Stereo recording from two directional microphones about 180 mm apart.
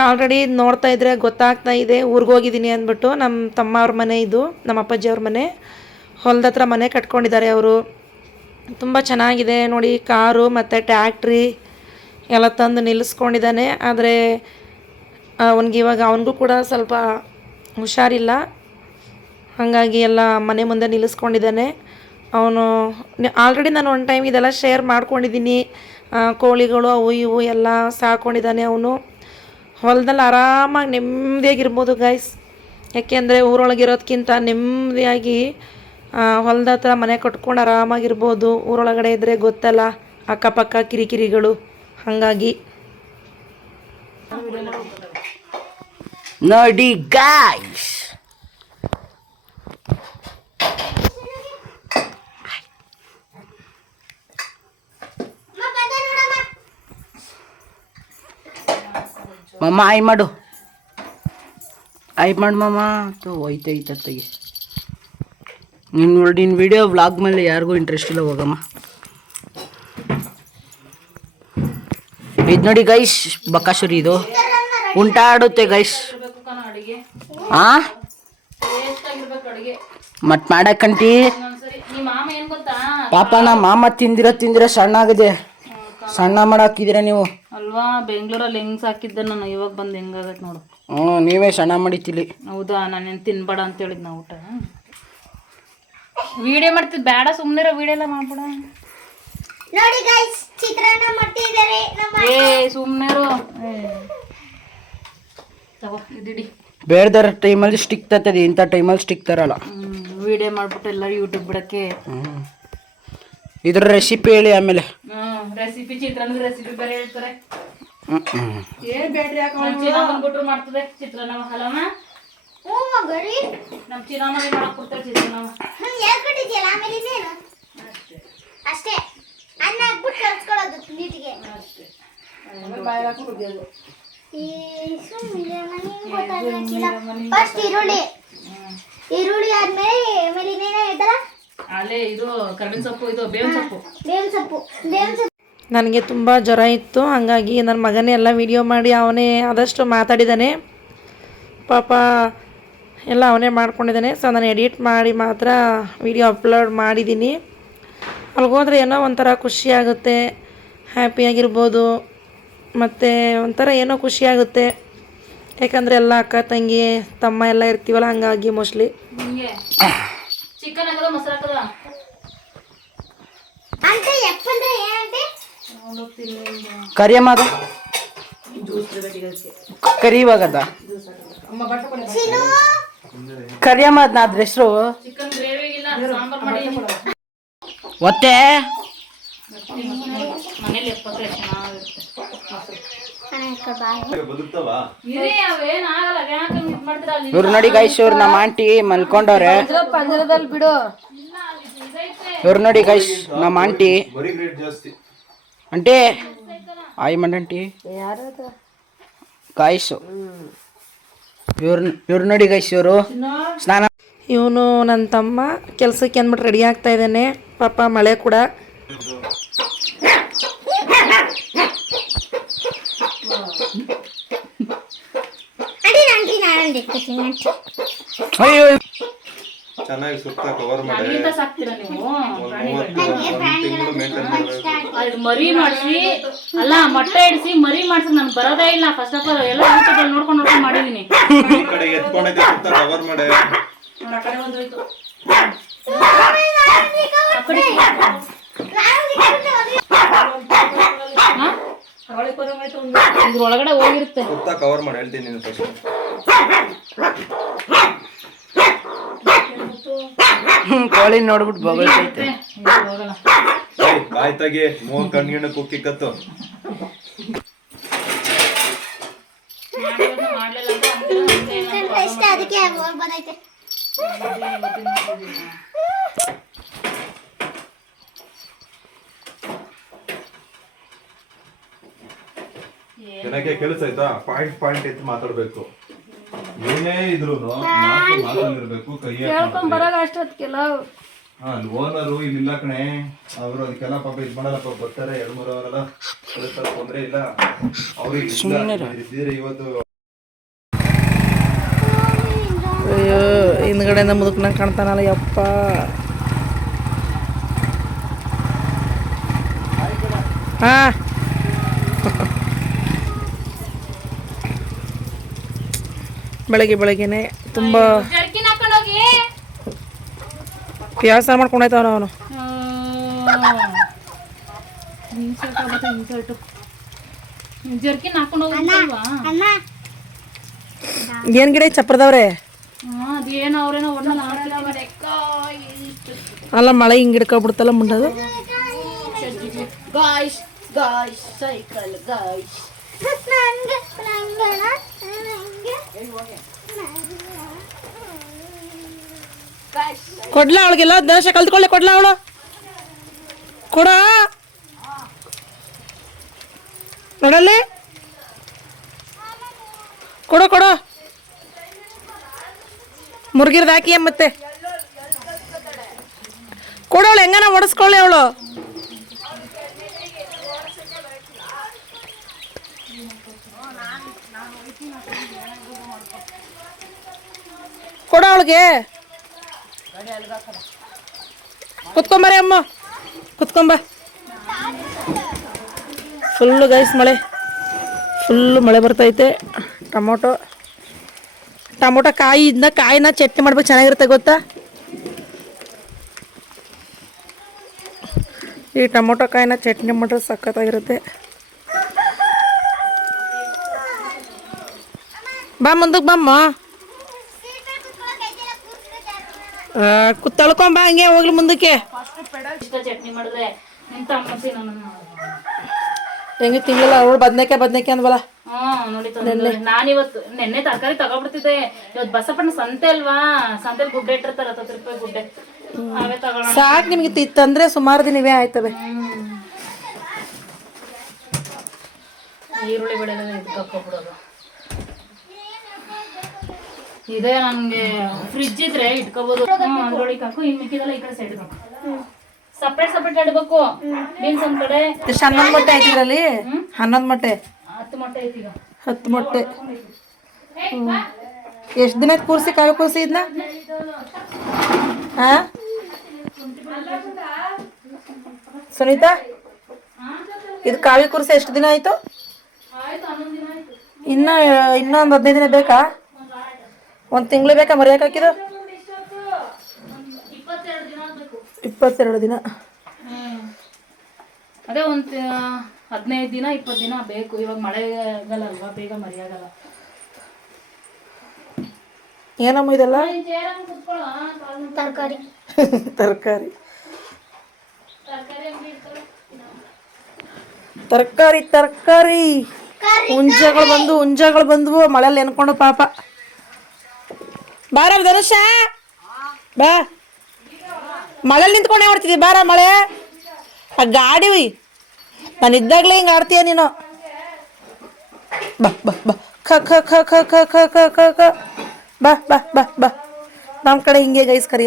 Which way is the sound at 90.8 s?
25° left (ahead or behind).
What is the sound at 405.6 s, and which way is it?
Speech, 20° left (ahead or behind).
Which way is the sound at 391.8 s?
15° left (ahead or behind).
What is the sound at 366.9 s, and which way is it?
Speech, 20° left (ahead or behind).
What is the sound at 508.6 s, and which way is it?
A child's voice, 20° left (ahead or behind).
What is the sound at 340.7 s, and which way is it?
A woman's voice, 30° right (ahead or behind).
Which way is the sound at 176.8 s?
5° left (ahead or behind).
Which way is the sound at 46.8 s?
5° right (ahead or behind).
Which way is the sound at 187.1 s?
75° left (ahead or behind).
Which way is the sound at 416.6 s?
25° left (ahead or behind).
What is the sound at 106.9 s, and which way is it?
Speech, centre (ahead or behind).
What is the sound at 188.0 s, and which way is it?
Speech, centre (ahead or behind).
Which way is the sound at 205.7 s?
5° right (ahead or behind).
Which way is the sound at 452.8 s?
10° left (ahead or behind).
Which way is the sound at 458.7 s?
10° left (ahead or behind).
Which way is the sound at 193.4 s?
55° left (ahead or behind).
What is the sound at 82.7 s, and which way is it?
A woman's voice, 35° left (ahead or behind).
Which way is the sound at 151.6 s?
10° left (ahead or behind).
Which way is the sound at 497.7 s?
30° left (ahead or behind).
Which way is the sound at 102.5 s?
15° right (ahead or behind).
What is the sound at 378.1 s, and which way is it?
A woman's voice, 20° left (ahead or behind).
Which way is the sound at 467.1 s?
5° left (ahead or behind).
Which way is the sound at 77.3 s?
10° left (ahead or behind).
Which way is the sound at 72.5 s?
5° left (ahead or behind).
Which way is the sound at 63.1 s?
25° right (ahead or behind).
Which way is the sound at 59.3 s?
Centre (ahead or behind).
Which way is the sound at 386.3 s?
35° left (ahead or behind).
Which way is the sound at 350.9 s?
35° left (ahead or behind).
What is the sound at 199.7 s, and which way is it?
A woman's voice, 15° left (ahead or behind).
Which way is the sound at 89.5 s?
15° left (ahead or behind).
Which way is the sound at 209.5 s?
Centre (ahead or behind).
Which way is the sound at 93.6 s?
25° left (ahead or behind).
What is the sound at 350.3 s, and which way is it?
Speech, 30° left (ahead or behind).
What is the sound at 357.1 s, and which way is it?
Speech, 40° left (ahead or behind).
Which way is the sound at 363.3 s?
25° left (ahead or behind).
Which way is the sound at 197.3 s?
5° right (ahead or behind).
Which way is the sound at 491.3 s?
10° left (ahead or behind).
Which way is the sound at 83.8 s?
10° left (ahead or behind).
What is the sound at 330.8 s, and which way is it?
Speech, 10° left (ahead or behind).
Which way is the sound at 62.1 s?
5° right (ahead or behind).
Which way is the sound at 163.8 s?
10° left (ahead or behind).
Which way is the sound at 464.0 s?
10° left (ahead or behind).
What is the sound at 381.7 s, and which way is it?
Speech, 25° left (ahead or behind).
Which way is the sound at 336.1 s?
30° left (ahead or behind).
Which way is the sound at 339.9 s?
40° right (ahead or behind).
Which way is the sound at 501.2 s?
30° left (ahead or behind).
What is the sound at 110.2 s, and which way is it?
Speech, 15° left (ahead or behind).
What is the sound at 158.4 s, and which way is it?
A woman's voice, 5° left (ahead or behind).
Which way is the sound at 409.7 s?
30° left (ahead or behind).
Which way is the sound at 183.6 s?
10° left (ahead or behind).